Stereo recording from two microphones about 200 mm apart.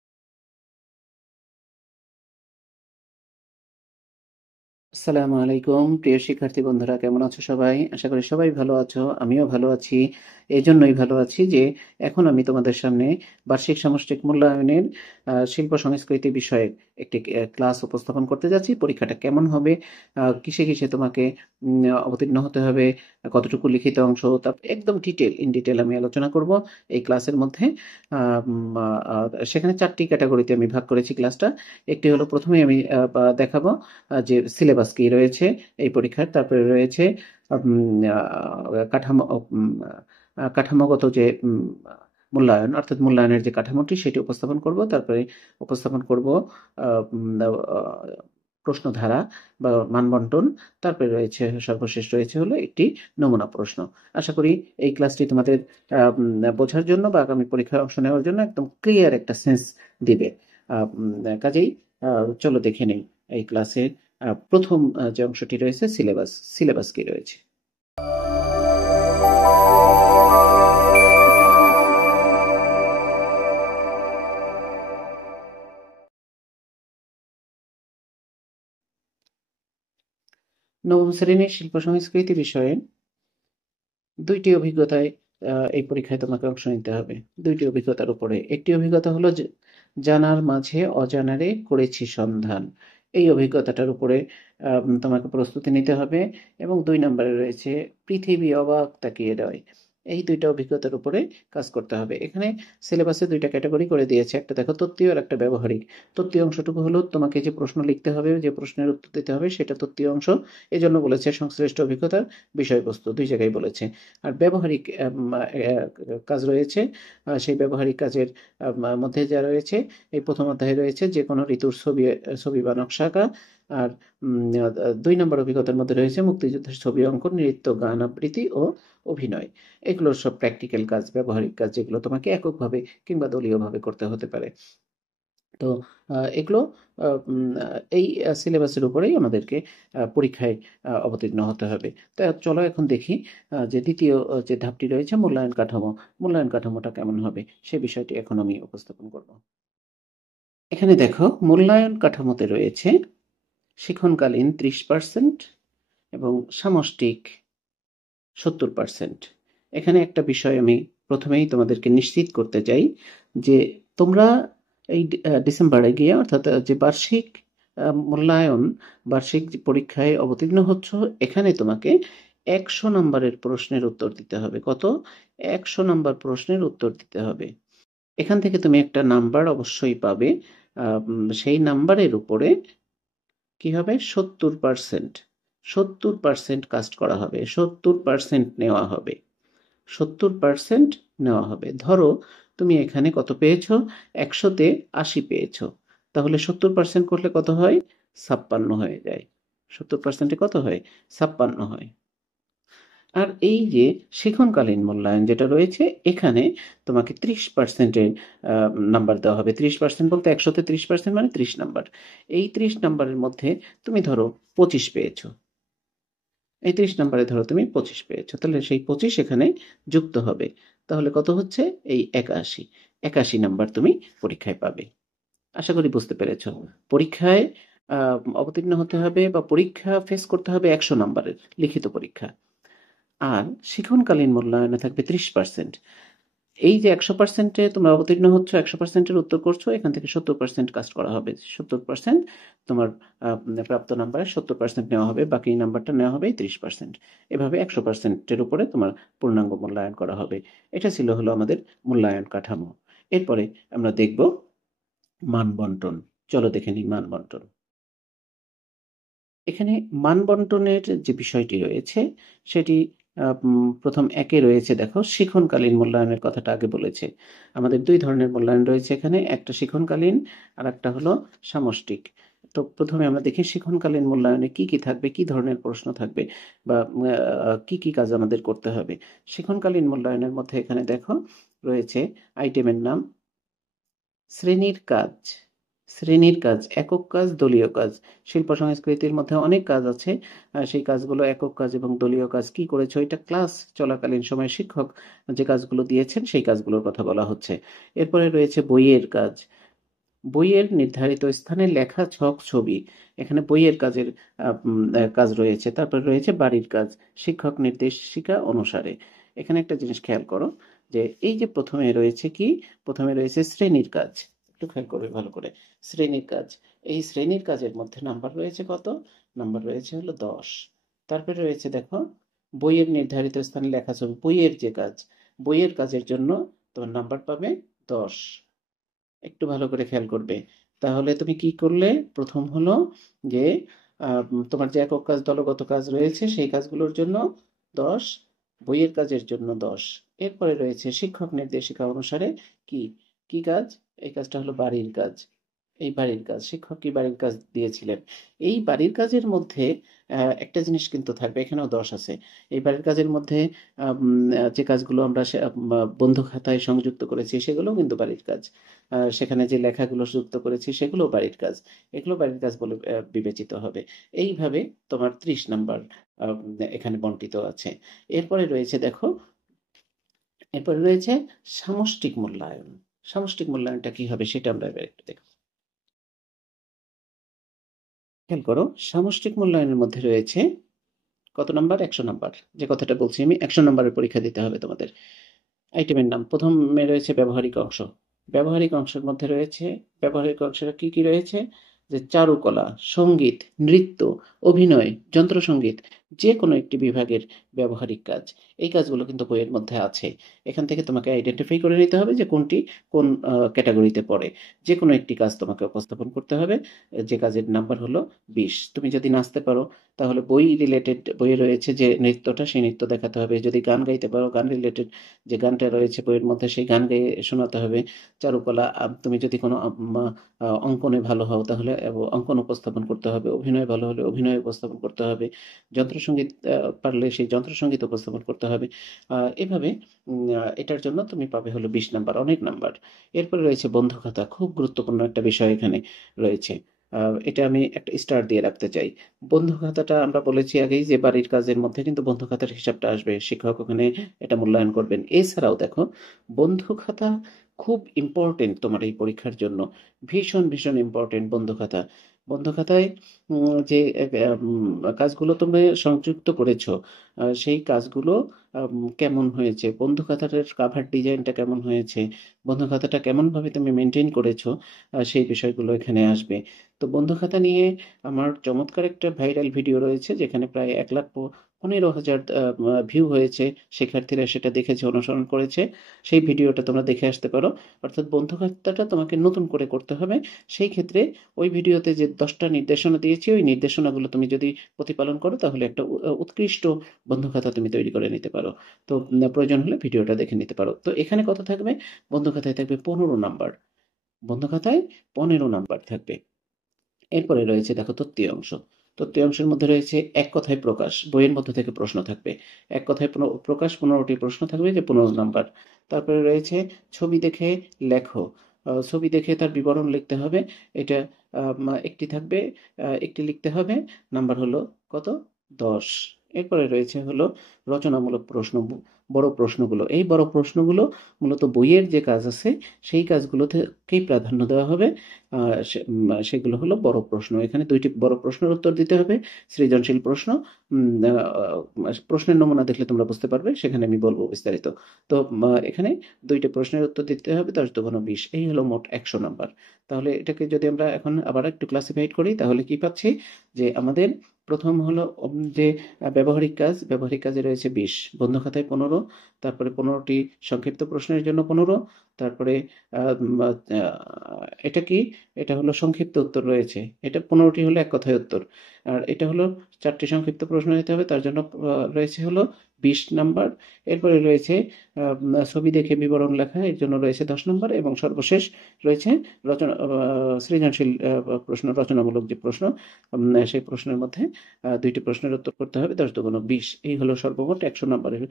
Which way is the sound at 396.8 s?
25° left (ahead or behind).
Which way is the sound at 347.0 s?
15° right (ahead or behind).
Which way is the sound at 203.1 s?
5° right (ahead or behind).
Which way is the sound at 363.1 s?
10° right (ahead or behind).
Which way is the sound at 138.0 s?
Centre (ahead or behind).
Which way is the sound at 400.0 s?
10° right (ahead or behind).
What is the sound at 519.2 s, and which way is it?
Speech, 10° right (ahead or behind).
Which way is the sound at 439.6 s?
10° right (ahead or behind).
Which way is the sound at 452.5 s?
10° right (ahead or behind).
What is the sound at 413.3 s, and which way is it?
Speech, 15° right (ahead or behind).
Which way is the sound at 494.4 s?
10° right (ahead or behind).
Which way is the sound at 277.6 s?
10° right (ahead or behind).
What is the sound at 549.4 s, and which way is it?
Speech, 5° right (ahead or behind).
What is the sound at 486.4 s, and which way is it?
Speech, 10° right (ahead or behind).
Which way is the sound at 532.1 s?
10° right (ahead or behind).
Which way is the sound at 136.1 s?
Centre (ahead or behind).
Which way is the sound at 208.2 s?
10° right (ahead or behind).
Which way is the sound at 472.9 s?
10° right (ahead or behind).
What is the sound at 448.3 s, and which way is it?
Speech, 10° right (ahead or behind).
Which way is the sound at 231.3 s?
10° right (ahead or behind).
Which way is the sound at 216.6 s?
5° right (ahead or behind).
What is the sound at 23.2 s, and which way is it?
Speech, 5° right (ahead or behind).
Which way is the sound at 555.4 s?
10° right (ahead or behind).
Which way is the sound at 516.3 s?
15° right (ahead or behind).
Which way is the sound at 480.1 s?
10° right (ahead or behind).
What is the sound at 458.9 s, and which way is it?
Speech, 10° right (ahead or behind).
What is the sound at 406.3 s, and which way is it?
Speech, 10° right (ahead or behind).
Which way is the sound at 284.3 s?
10° right (ahead or behind).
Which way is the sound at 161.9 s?
5° right (ahead or behind).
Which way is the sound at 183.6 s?
Centre (ahead or behind).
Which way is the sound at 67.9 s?
Centre (ahead or behind).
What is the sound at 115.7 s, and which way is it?
Speech, 5° right (ahead or behind).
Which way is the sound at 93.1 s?
10° right (ahead or behind).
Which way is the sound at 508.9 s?
10° right (ahead or behind).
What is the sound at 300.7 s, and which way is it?
Speech, 10° right (ahead or behind).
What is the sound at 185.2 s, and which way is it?
Speech, centre (ahead or behind).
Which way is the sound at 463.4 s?
10° right (ahead or behind).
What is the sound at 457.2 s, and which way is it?
Speech, 10° right (ahead or behind).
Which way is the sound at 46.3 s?
5° right (ahead or behind).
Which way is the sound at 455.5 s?
10° right (ahead or behind).